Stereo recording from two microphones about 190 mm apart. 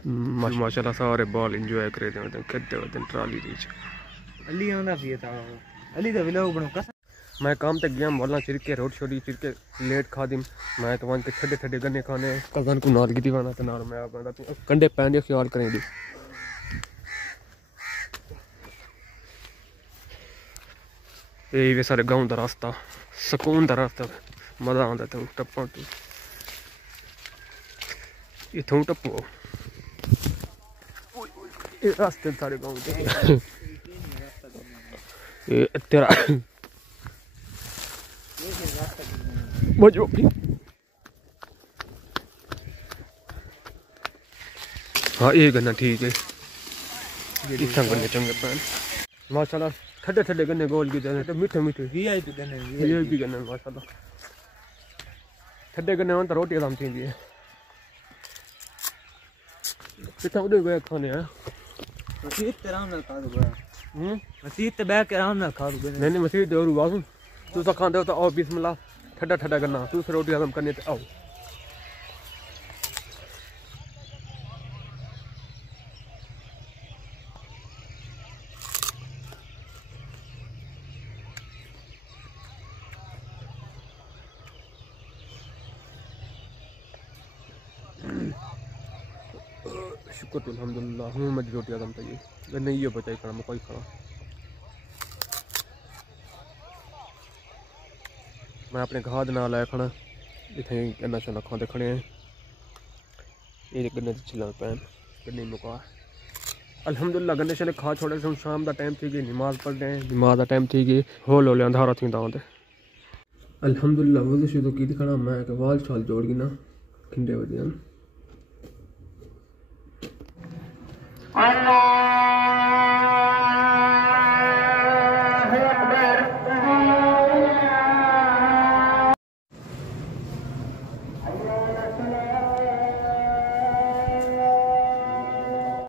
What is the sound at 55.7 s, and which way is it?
Speech, 15° left (ahead or behind).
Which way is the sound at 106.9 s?
10° left (ahead or behind).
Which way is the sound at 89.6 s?
10° right (ahead or behind).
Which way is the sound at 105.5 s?
Centre (ahead or behind).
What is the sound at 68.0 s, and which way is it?
Speech, 15° left (ahead or behind).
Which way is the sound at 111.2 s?
5° left (ahead or behind).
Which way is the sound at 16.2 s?
15° left (ahead or behind).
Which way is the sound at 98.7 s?
10° right (ahead or behind).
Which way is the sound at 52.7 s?
15° left (ahead or behind).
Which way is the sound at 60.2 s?
20° left (ahead or behind).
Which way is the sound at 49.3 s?
10° left (ahead or behind).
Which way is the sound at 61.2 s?
10° left (ahead or behind).